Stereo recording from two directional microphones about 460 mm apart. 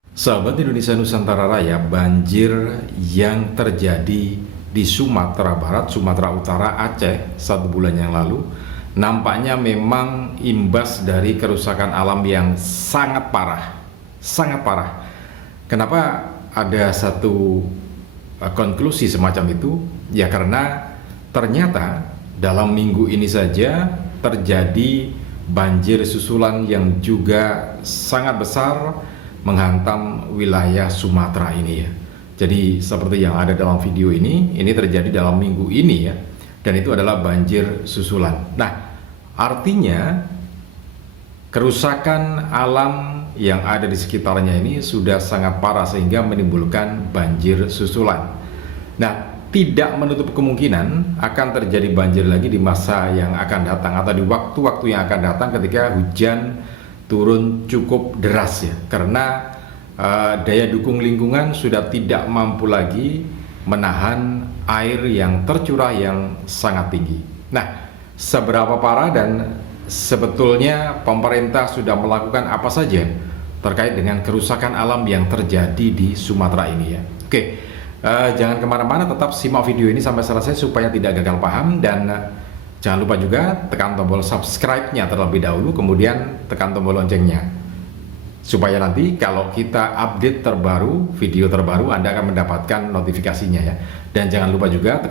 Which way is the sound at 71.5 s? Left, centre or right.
Centre.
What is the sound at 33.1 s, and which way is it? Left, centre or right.
Speech, centre.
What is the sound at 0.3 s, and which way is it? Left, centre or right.
Speech, centre.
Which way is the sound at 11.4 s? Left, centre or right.
Centre.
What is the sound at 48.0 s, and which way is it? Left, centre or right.
A man's voice, centre.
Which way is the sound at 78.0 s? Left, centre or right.
Centre.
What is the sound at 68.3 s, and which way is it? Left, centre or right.
A man's voice, centre.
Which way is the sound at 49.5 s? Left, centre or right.
Centre.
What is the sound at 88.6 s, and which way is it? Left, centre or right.
Speech, centre.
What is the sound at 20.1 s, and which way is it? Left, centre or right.
A man's voice, centre.